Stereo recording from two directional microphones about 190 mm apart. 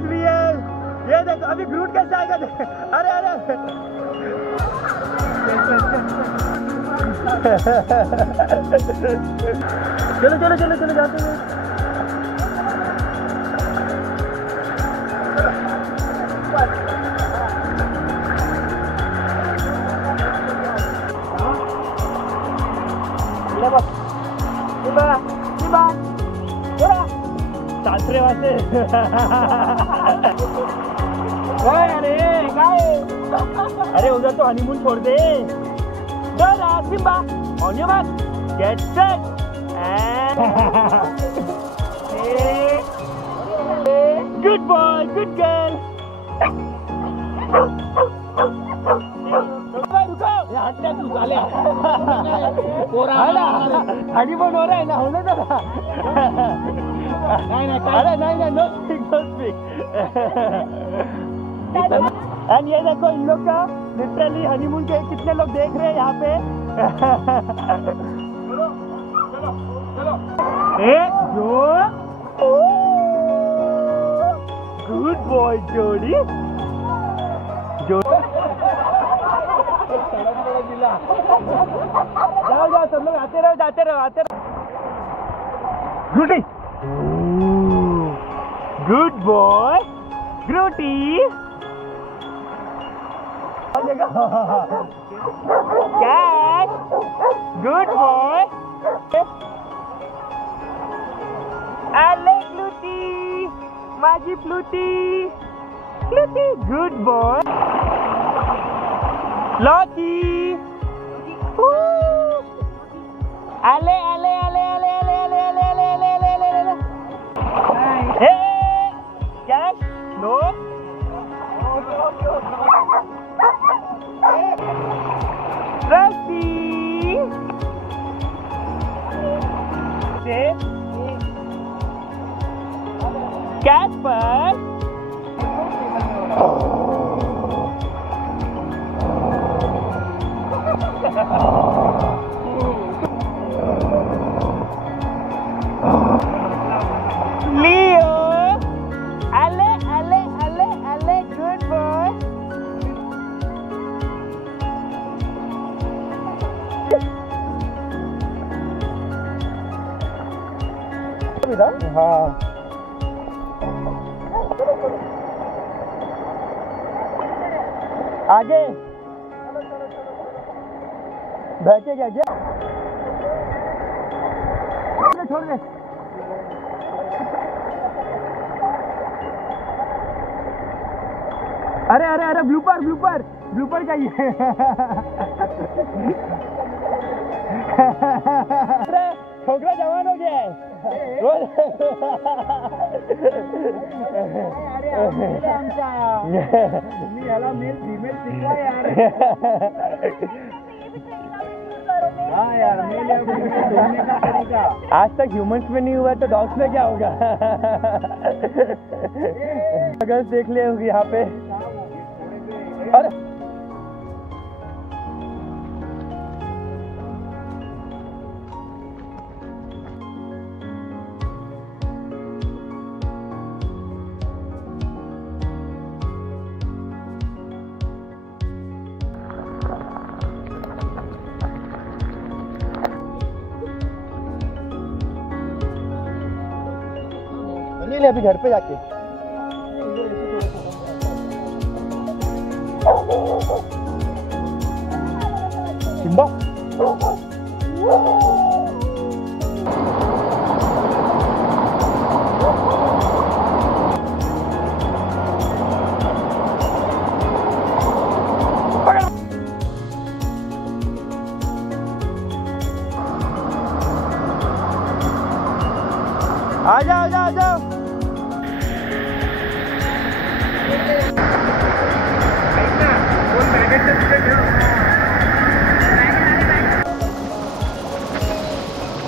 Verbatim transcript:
ये देखो अभी ग्रूट कैसे आएगा। अरे अरे चलो चलो चलो चलो जाते हैं। सासरे वासे अरे काय अरे उधर तो हनीमून छोड़ दे। Simba on your mark get set good boy good girl. Honeymoon हो रहा है ना, होने दो ना। नहीं नहीं अरे नहीं नहीं no speak no speak. And ये देखो इन लोग का लिटरली हनीमून के कितने लोग देख रहे हैं यहाँ पे। चलो चलो चलो एक दो गुड बॉय जोड़ी जाओ जाओ सब लोग आते रहो जाते रहो आते रहो। ग्रूटी good boy ग्रूटी cat good boy अले फ्लूटी माझी fluty fluty good boy Lockie अले अले अले अले अले अले अले अले अले अले अले हे कैश नो रस्सी से कैस्पर लियो अले अले अले अले गुड बॉय हाँ आगे बैठे क्या क्या छोड़ दे। अरे अरे अरे ब्लूपर ब्लूपर ब्लूपर चाहिए। अरे छोकरा जवान हो गया है। हाँ यार आज तक ह्यूमंस में नहीं हुआ तो डॉग्स में क्या होगा। अगर देख ले यहाँ पे अरे ले अभी घर पे जाके सिम्बा आ जाओ आ जाओ आ जाओ।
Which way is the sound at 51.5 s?
5° right (ahead or behind).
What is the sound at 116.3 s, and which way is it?
Music, 5° right (ahead or behind).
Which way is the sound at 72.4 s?
Centre (ahead or behind).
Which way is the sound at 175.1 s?
Centre (ahead or behind).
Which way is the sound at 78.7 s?
Centre (ahead or behind).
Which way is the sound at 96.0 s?
5° right (ahead or behind).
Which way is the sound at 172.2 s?
Centre (ahead or behind).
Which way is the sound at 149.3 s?
Centre (ahead or behind).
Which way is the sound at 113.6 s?
10° right (ahead or behind).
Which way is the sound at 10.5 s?
Centre (ahead or behind).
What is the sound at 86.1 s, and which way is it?
Speech, 10° left (ahead or behind).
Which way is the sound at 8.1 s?
Centre (ahead or behind).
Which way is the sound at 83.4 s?
5° left (ahead or behind).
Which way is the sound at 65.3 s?
5° right (ahead or behind).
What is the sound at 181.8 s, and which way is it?
A man's voice, 5° right (ahead or behind).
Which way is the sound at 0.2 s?
15° left (ahead or behind).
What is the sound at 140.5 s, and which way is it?
Music, centre (ahead or behind).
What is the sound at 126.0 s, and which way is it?
Music, centre (ahead or behind).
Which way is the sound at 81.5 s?
Centre (ahead or behind).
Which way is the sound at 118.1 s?
Centre (ahead or behind).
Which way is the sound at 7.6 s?
15° left (ahead or behind).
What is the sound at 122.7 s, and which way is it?
Music, 50° left (ahead or behind).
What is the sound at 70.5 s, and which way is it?
Cat, centre (ahead or behind).